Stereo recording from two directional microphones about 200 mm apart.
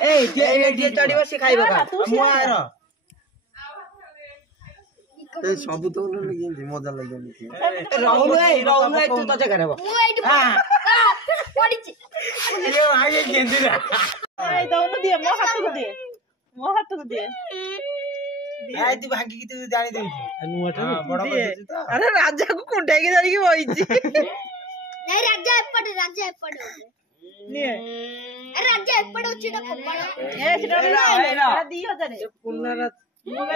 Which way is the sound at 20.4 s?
35° left (ahead or behind).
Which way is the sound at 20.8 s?
15° left (ahead or behind).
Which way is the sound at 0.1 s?
20° left (ahead or behind).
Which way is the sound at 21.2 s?
5° right (ahead or behind).